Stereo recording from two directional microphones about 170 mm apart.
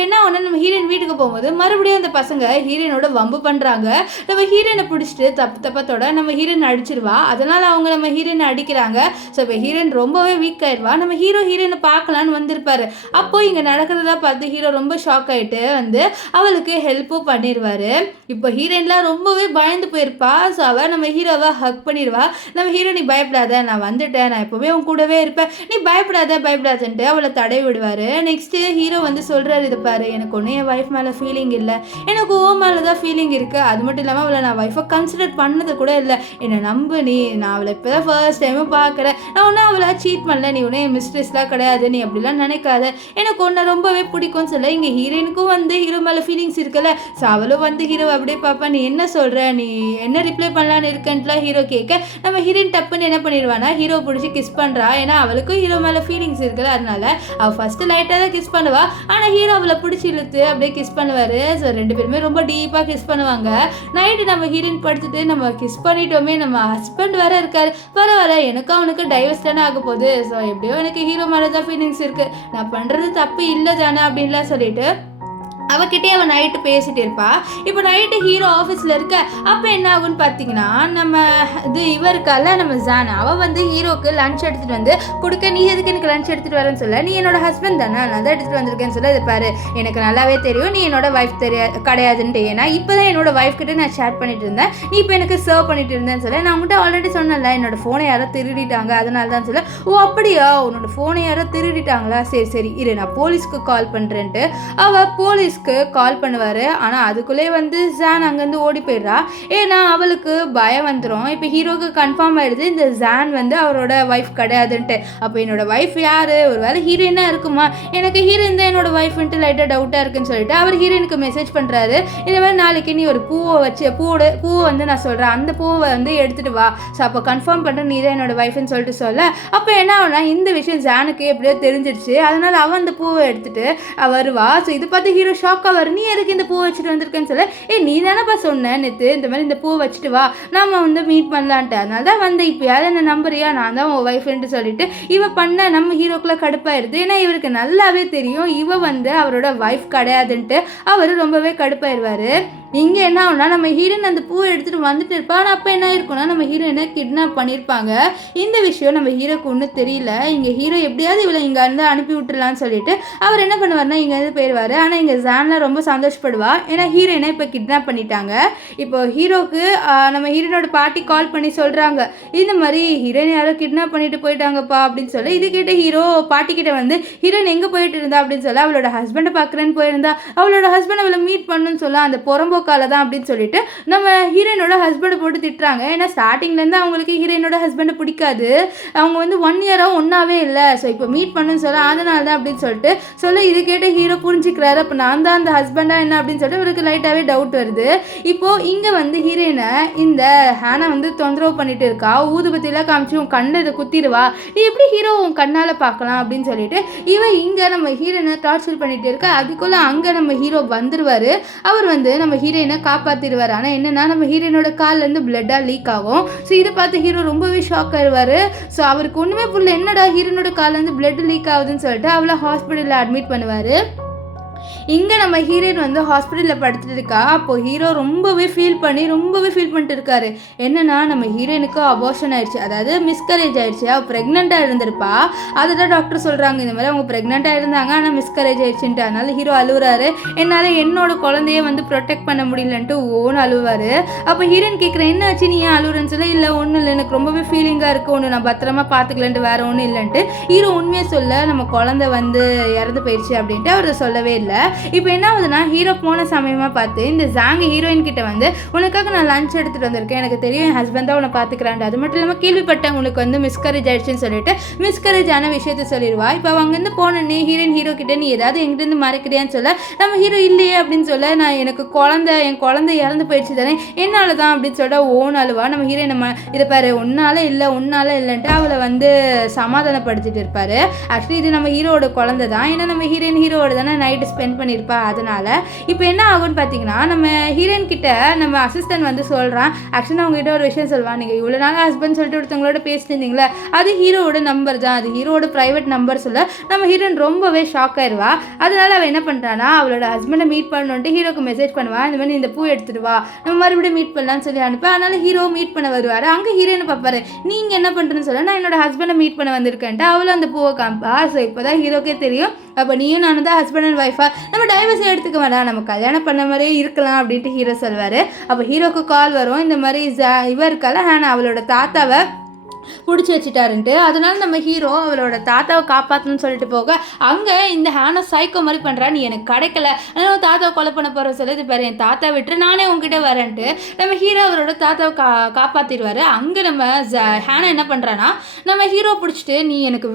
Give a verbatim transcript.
என்ன ஒன்று நம்ம ஹீரோயின் வீட்டுக்கு போகும்போது மறுபடியும் அந்த பசங்க ஹீரோயினோட வம்பு பண்ணுறாங்க. நம்ம ஹீரோயினை பிடிச்சிட்டு தப்பு தப்பத்தோட நம்ம ஹீரோயின் அடிச்சிருவா. அதனால் அவங்க நம்ம ஹீரோயினை அடிக்கிறாங்க. ஸோ இப்போ ஹீரோயின் ரொம்பவே வீக் ஆயிடுவா. நம்ம ஹீரோ ஹீரோயினை பார்க்கலான்னு வந்திருப்பாரு. அப்போ இங்கே நடக்கிறதா பார்த்து ஹீரோ ரொம்ப ஷாக் ஆகிட்டு வந்து அவளுக்கு ஹெல்ப்பும் பண்ணிடுவார். இப்போ ஹீரோயின்லாம் ரொம்பவே பயந்து போயிருப்பா. ஸோ அவள் நம்ம ஹீரோவை ஹக் பண்ணிடுவா. நம்ம ஹீரோ நீ பயப்படாத, நான் வந்துட்டேன், நான் எப்போவுமே உன் கூடவே இருப்பேன், நீ பயப்படாத பயப்படாதுன்ட்டு அவளை தடவி விடுவார். நெக்ஸ்ட்டு ஹீரோ வந்து சொல்கிறாரு, இது பாரு எனக்கு ஒன்றும் என் ஒய்ஃப் மேலே ஃபீலிங் இல்லை, எனக்கு ஓ மேலே தான் ஃபீலிங் இருக்குது. அது மட்டும் இல்லாமல் அவளை நான் ஒய்ஃபை கன்சிடர் பண்ணது கூட இல்லை, என்னை நம்பு நீ, நான் அவளை இப்போ தான் ஃபர்ஸ்ட் டைமு பார்க்குறேன், நான் ஒன்றும் அவளை சீட் பண்ணல, நீ ஒன்றும் என் மிஸ்ட்ரெஸ்லாம் கிடையாது, நீ அப்படிலாம் நினைக்காத, எனக்கு ஒன்றை ரொம்பவே பிடிக்கும்னு சொல்ல இங்கே ஹீரோயினுக்கும் வந்து ஹீரோ மேலே ஃபீலிங்ஸ் இருக்குல்ல. ஸோ அவளும் வந்து ஹீரோ அப்படியே பார்ப்பா, நீ என்ன சொல்கிற, நீ என்ன ரிப்ளை பண்ணலான்னு இருக்கன்ட்டுலாம் ஹீரோ கேட்க நம்ம ஹீரோயின் டப்புன்னு என்ன பண்ணிடுவானா ஹீரோ பிடிச்சி கிஸ் பண்ணுறா. ஏன்னா அவளுக்கும் ஹீரோ மேலே ஃபீலிங்ஸ் இருக்குல்ல, அதனால அவள் ஃபஸ்ட்டு லைட்டாக தான் கிஸ் பண்ணுவா. ஆனால் ஹீரோ அவளை பிடிச்சி இழுத்து அப்படியே கிஸ் பண்ணுவார். ஸோ ரெண்டு பேருமே ரொம்ப டீப்பாக கிஸ் பண்ணுவாங்க. நைட்டு நம்ம ஹீரோயின் படுத்துட்டு நம்ம கிஸ் பண்ணிட்டோமே, நம்ம ஹஸ்பண்ட் வேற இருக்காரு, பரவாயில்ல எனக்கும் அவனுக்கு டைவர்ஸ் தானே ஆக போகுது, ஸோ எப்படியோ எனக்கு ஹீரோ மேலே தான் ஃபீலிங்ஸ் இருக்குது, நான் பண்ணுறது தப்பு இல்லை தானே அப்படின்லாம் சொல்லிட்டு அவகிட்டே அவன் நைட்டு பேசிட்டு இருப்பா. இப்போ நைட்டு ஹீரோ ஆஃபீஸில் இருக்க. அப்போ என்ன ஆகுன்னு பார்த்தீங்கன்னா நம்ம இது இவ இருக்கால நம்ம ஜான், அவள் வந்து ஹீரோக்கு லஞ்ச் எடுத்துகிட்டு வந்து கொடுக்க, நீ எதுக்கு எனக்கு லஞ்ச் எடுத்துகிட்டு வரேன்னு சொல்ல, நீ என்னோட ஹஸ்பண்ட் தானே நான் தான் எடுத்துகிட்டு வந்திருக்கேன்னு சொல்ல, இது பாரு எனக்கு நல்லாவே தெரியும் நீ என்னோட ஒய்ஃப் தெரியா கிடையாதுன்ட்டு, ஏன்னா இப்போ தான் என்னோட ஒய்ஃப் கிட்டே நான் சேட் பண்ணிட்டு இருந்தேன், நீ இப்போ எனக்கு சர்வ் பண்ணிட்டு இருந்தேன்னு சொல்ல, நான் உங்கள்கிட்ட ஆல்ரெடி சொன்னேன்ல என்னோட ஃபோனை யாரோ திருடிட்டாங்க அதனால தான் சொல்ல, ஓ அப்படியா உன்னோட ஃபோனை யாரோ திருடிட்டாங்களா, சரி சரி இரு நான் போலீஸ்க்கு கால் பண்ணுறேன்ட்டு அவள் போலீஸ் கால் பண்ணுவார். ஆனால் அதுக்குள்ளே வந்து ஜான் அங்கேருந்து ஓடி போயிடுறா. ஏன்னா அவளுக்கு பயம் வந்துடும். இப்போ ஹீரோக்கு கன்ஃபார்ம் ஆகிடுது இந்த ஜான் வந்து அவரோட ஒய்ஃப் கிடையாதுன்ட்டு. அப்போ என்னோட ஒய்ஃப் யார், ஒரு வேளை ஹீரோயினாக இருக்குமா, எனக்கு ஹீரோயின் தான் என்னோட ஒய்ஃப்ன்ட்டு லைட்டாக டவுட்டாக இருக்குன்னு சொல்லிட்டு அவர் ஹீரோயினுக்கு மெசேஜ் பண்ணுறாரு, இந்த மாதிரி நாளைக்கு நீ ஒரு பூவை வச்சு பூவோட பூவை வந்து நான் சொல்கிறேன் அந்த பூவை வந்து எடுத்துகிட்டு வா, ஸோ அப்போ கன்ஃபார்ம் பண்ணுறேன் நீ தான் என்னோட ஒய்ஃப்னு சொல்லிட்டு சொல்ல, அப்போ என்ன ஆகுனா இந்த விஷயம் ஜானுக்கு எப்படியோ தெரிஞ்சிடுச்சு. அதனால் அவன் அந்த பூவை எடுத்துகிட்டு வருவா. ஸோ இது பார்த்து ஹீரோ ஷாக்காக வரும், நீ எதுக்கு இந்த பூ வச்சுட்டு வந்திருக்கேன்னு சொல்ல, ஏ நீ தானேப்பா சொன்ன நேற்று இந்த மாதிரி இந்த பூ வச்சுட்டு வா நாம வந்து மீட் பண்ணலான்ட்டு, அதனால தான் வந்து இப்போ யாரும் என்ன நம்புறியா, நான் தான் உன் ஒய்ஃப்ன்ட்டு சொல்லிட்டு இவ பண்ண நம்ம ஹீரோக்குலாம் கடுப்பாயிருது. ஏன்னா இவருக்கு நல்லாவே தெரியும் இவ வந்து அவரோட ஒய்ஃப் கிடையாதுன்ட்டு அவர் ரொம்பவே கடுப்பாயிருவார். இங்கே என்ன ஆகுனா நம்ம ஹீரோயின் அந்த பூவை எடுத்துகிட்டு வந்துட்டு இருப்பா. ஆனால் அப்போ என்ன இருக்குன்னா நம்ம ஹீரோயினை கிட்னாப் பண்ணியிருப்பாங்க. இந்த விஷயம் நம்ம ஹீரோக்கு ஒன்றும் தெரியல. இங்கே ஹீரோ எப்படியாவது இவளை இங்கே வந்து அனுப்பி விட்டுலான்னு சொல்லிட்டு அவர் என்ன பண்ணுவார்னா இங்கேருந்து போயிடுவார். ஆனால் இங்கே ஜான்லாம் ரொம்ப சந்தோஷப்படுவா, ஏன்னா ஹீரோயினை இப்போ கிட்னாப் பண்ணிட்டாங்க. இப்போ ஹீரோக்கு நம்ம ஹீரோயினோட பாட்டி கால் பண்ணி சொல்கிறாங்க, இந்த மாதிரி ஹீரோயின் யாரோ கிட்னாப் பண்ணிட்டு போயிட்டாங்கப்பா அப்படின்னு சொல்லி. இது கேட்ட ஹீரோ பாட்டிக்கிட்ட வந்து ஹீரோயின் எங்கே போயிட்டு இருந்தா அப்படின்னு சொல்ல, அவளோட ஹஸ்பண்டை பார்க்குறேன்னு போயிருந்தா, அவளோட ஹஸ்பண்ட் அவளை மீட் பண்ணுன்னு சொல்ல, அந்த புறம்போ கால தான் அப்படின்னு சொல்லிட்டு நம்ம ஹீரோயினோட ஹஸ்பண்ட் போட்டு திட்டுறாங்க. ஏன்னா ஸ்டார்டிங்லேருந்து அவங்களுக்கு ஹீரோயினோட ஹஸ்பண்டை பிடிக்காது, அவங்க வந்து ஒன் இயராக ஒன்றாவே இல்லை, ஸோ இப்போ மீட் பண்ணுன்னு சொல்ல அதனால தான் அப்படின்னு சொல்லிட்டு சொல்ல இது கேட்ட ஹீரோ புரிஞ்சிக்கிறாரு. அப்போ நான் தான் அந்த ஹஸ்பண்டா என்ன அப்படின்னு சொல்லிட்டு இவருக்கு லைட்டாகவே டவுட் வருது. இப்போது இங்கே வந்து ஹீரோயினை இந்த ஹேனா வந்து தொந்தரவு பண்ணிட்டு இருக்கா. ஊதுபத்தியெல்லாம் காமிச்சு உன் கண்ணை இதை குத்திடுவா, நீ எப்படி ஹீரோ உன் கண்ணால் பார்க்கலாம் அப்படின்னு சொல்லிட்டு இவன் இங்கே நம்ம ஹீரோயினை டார்ச்சர் பண்ணிட்டு இருக்கா. அதுக்குள்ளே அங்கே நம்ம ஹீரோ வந்துடுவார். அவர் வந்து நம்ம ஹீரோயினை காப்பாற்றிடுவார். ஆனால் என்னென்னா நம்ம ஹீரோயினோட கால்லேருந்து பிளட்டாக லீக் ஆகும். ஸோ இதை பார்த்து ஹீரோ ரொம்பவே ஷாக் ஆயிடுவார். ஸோ அவருக்கு ஒன்றுமே புரியல, என்னடா ஹீரோயினோட கால்லேருந்து பிளட் லீக் ஆகுதுன்னு சொல்லிட்டு அவளை ஹாஸ்பிட்டலில் அட்மிட் பண்ணுவார். இங்கே நம்ம ஹீரோயின் வந்து ஹாஸ்பிட்டலில் படுத்துட்டு இருக்கா. அப்போது ஹீரோ ரொம்பவே ஃபீல் பண்ணி ரொம்பவே ஃபீல் பண்ணிட்டு இருக்காரு. என்னென்னா நம்ம ஹீரோயினுக்கு அபார்ஷன் ஆயிடுச்சு, அதாவது மிஸ்கரேஜ் ஆயிடுச்சு. அவள் ப்ரெக்னெண்ட்டாக இருந்திருப்பா. அதை தான் டாக்டர் சொல்கிறாங்க, இந்த மாதிரி அவங்க ப்ரெக்னெண்ட்டாக இருந்தாங்க ஆனால் மிஸ்கரேஜ் ஆயிடுச்சுன்ட்டு. அதனால ஹீரோ அழுவுறாரு. என்னால் என்னோட குழந்தைய வந்து ப்ரொடெக்ட் பண்ண முடியலன்ட்டு ஓன்னு அழுவார். அப்போ ஹீரோயின் கேட்குறேன், என்ன ஆச்சு நீ ஏன் அழுவுறேன்னு சொல்ல, இல்லை ஒன்றும் இல்லை, எனக்கு ரொம்பவே ஃபீலிங்காக இருக்குது, ஒன்று நான் பத்திரமா பார்த்துக்கலன்ட்டு, வேறு ஒன்றும் இல்லைன்ட்டு. ஹீரோ உண்மையாக சொல்ல நம்ம குழந்தை வந்து இறந்து போயிடுச்சு அப்படின்ட்டு அவர் சொல்லவே இல்லை. இப்போ என்ன ஆகுதுன்னா ஹீரோ போன சமயமாக பார்த்து இந்த ஜாங் ஹீரோயின் கிட்ட வந்து உனக்காக நான் லஞ்ச் எடுத்துகிட்டு வந்திருக்கேன், எனக்கு தெரியும் என் ஹஸ்பண்ட் தான் உன்னை பார்த்துக்கிறான், அது மட்டும் இல்லாமல் கேள்விப்பட்டேன் உனக்கு வந்து மிஸ்கரேஜ் ஆயிடுச்சுன்னு சொல்லிட்டு மிஸ்கரேஜ் ஆன விஷயத்த சொல்லிடுவா. இப்போ அவங்க வந்து போனோன்னே ஹீரோயின் ஹீரோ கிட்ட நீ ஏதாவது எங்கிட்டேருந்து மறைக்கிறியான்னு சொல்ல நம்ம ஹீரோ இல்லையே அப்படின்னு சொல்ல, நான் எனக்கு குழந்தை என் குழந்தை இறந்து போயிடுச்சு தானே என்னால் தான் அப்படின்னு சொல்லிட்டு ஓன் அழுவா. நம்ம ஹீரோயின் நம்ம இதை பாரு ஒன்னால இல்லை ஒன்னால இல்லைன்ட்டு அவளை வந்து சமாதானப்படுத்திட்டு இருப்பாரு. ஆக்சுவலி இது நம்ம ஹீரோட குழந்தை தான், ஏன்னா நம்ம ஹீரோயின் ஹீரோட தானே நைட்டு ஸ்பெண்ட் பண்ணியிருப்பா. அதனால இப்போ என்ன ஆகும்னு பார்த்தீங்கன்னா நம்ம ஹீரோயின் கிட்ட நம்ம அசிஸ்டன்ட் வந்து சொல்கிறான், ஆக்சுவலி நான் உங்ககிட்ட ஒரு விஷயம் சொல்லுவான், நீங்கள் இவ்வளோ நாள் ஹஸ்பண்ட் சொல்லிட்டு ஒருத்தவங்களோட பேசிட்டு அது ஹீரோட நம்பர் தான், அது ஹீரோட ப்ரைவேட் நம்பர் சொல்ல நம்ம ஹீரோயின் ரொம்பவே ஷாக் ஆயிடுவா. அதனால அவள் என்ன பண்ணுறான்னா அவளோட ஹஸ்பண்டை மீட் பண்ணணுன்ட்டு ஹீரோக்கு மெசேஜ் பண்ணுவாள், இந்த மாதிரி இந்த பூ எடுத்துட்டு வா நம்ம மறுபடியும் மீட் பண்ணலான்னு சொல்லி அனுப்ப. அதனால ஹீரோ மீட் பண்ண வருவார். அங்கே ஹீரோயினை பார்ப்பாரு, நீங்கள் என்ன பண்ணுறேன்னு சொல்ல நான் என்னோட ஹஸ்பண்டை மீட் பண்ண வந்திருக்கேன்ட்டு அவளும் அந்த பூவை காமிப்பா. ஸோ இப்போ தான் ஹீரோக்கே தெரியும், அப்போ நீயும் நானும் தான் ஹஸ்பண்ட் அண்ட் ஒய்ஃபா, நம்ம டைவர்ஸை எடுத்துக்க வேண்டாம், நம்ம கல்யாணம் பண்ண மாதிரியே இருக்கலாம் அப்படின்ட்டு ஹீரோ சொல்வார். அப்போ ஹீரோக்கு கால் வரும், இந்த மாதிரி இவ இருக்கால ஹேனா அவளோட தாத்தாவை பிடிச்சி வச்சுட்டாருன்ட்டு. அதனால நம்ம ஹீரோ அவளோட தாத்தாவை காப்பாற்றணும்னு சொல்லிட்டு போக அங்கே இந்த ஹேனா சைக்கோ மாதிரி பண்ணுறா, நீ எனக்கு கிடைக்கல அதனால தாத்தாவை கொலை பண்ண போகிற சொல்லி இது பேர் என் தாத்தா விட்டு நானே உங்ககிட்ட வரேன்ட்டு நம்ம ஹீரோ அவரோட தாத்தாவை கா காப்பாற்றிடுவார். அங்கே நம்ம ஹேனா என்ன பண்ணுறான்னா நம்ம ஹீரோ பிடிச்சிட்டு நீ எனக்கு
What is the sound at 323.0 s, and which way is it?
A woman's voice, 25° right (ahead or behind).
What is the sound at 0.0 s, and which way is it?
A woman's voice, 35° right (ahead or behind).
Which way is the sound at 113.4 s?
15° right (ahead or behind).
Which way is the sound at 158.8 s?
20° right (ahead or behind).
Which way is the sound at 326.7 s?
30° right (ahead or behind).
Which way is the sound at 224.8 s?
20° right (ahead or behind).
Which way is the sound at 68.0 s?
35° right (ahead or behind).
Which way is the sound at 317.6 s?
15° right (ahead or behind).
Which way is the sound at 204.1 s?
10° right (ahead or behind).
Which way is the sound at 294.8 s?
20° right (ahead or behind).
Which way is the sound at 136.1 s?
15° right (ahead or behind).